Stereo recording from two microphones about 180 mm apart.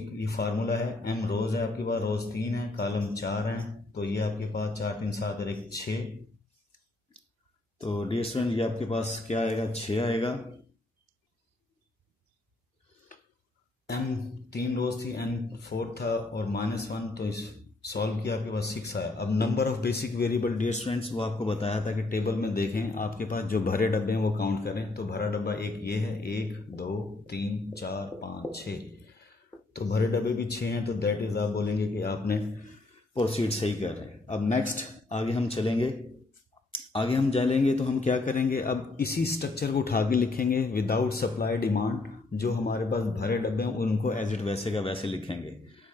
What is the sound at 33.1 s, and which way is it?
A man's voice, 35° left (ahead or behind).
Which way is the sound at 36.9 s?
30° left (ahead or behind).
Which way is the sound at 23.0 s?
50° left (ahead or behind).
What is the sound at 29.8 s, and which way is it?
A man's voice, 60° left (ahead or behind).